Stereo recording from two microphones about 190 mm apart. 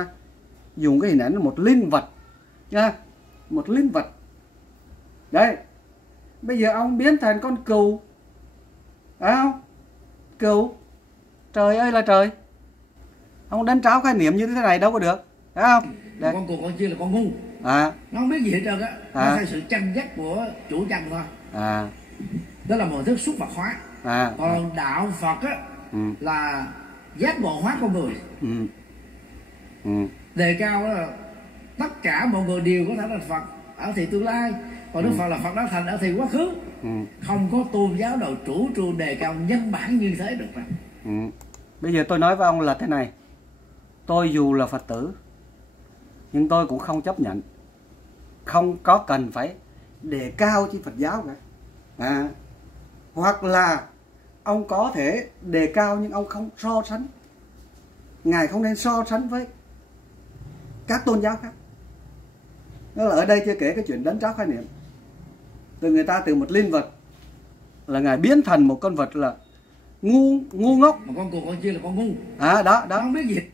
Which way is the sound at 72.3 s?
5° left (ahead or behind).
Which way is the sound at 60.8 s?
15° left (ahead or behind).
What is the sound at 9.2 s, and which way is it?
Speech, 10° left (ahead or behind).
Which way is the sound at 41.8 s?
10° left (ahead or behind).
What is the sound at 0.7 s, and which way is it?
Speech, 15° left (ahead or behind).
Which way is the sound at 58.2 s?
10° left (ahead or behind).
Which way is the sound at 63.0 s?
15° left (ahead or behind).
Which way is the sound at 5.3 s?
10° left (ahead or behind).